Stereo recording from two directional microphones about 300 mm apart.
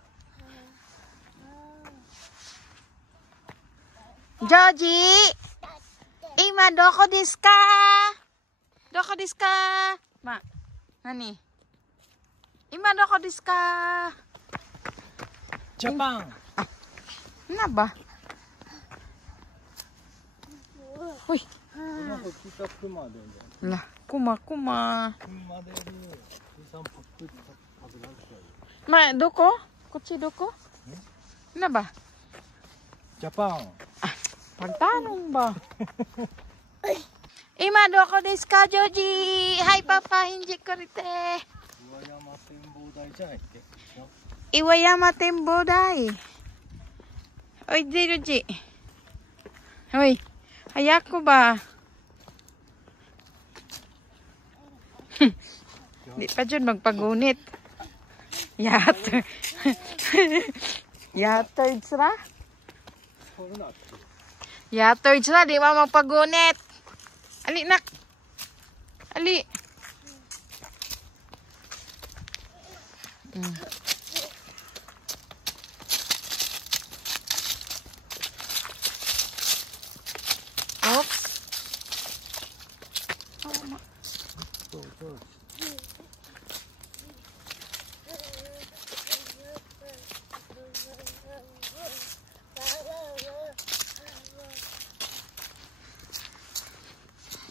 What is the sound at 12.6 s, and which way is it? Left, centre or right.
Speech, centre.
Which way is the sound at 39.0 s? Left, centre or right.
Centre.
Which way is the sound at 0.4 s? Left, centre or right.
Centre.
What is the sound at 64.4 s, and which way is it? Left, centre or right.
Speech, centre.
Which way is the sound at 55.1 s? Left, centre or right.
Centre.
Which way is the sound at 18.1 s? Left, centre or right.
Centre.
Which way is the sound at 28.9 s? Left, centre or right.
Centre.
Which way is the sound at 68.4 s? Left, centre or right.
Centre.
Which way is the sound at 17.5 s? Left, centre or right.
Centre.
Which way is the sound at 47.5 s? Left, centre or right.
Centre.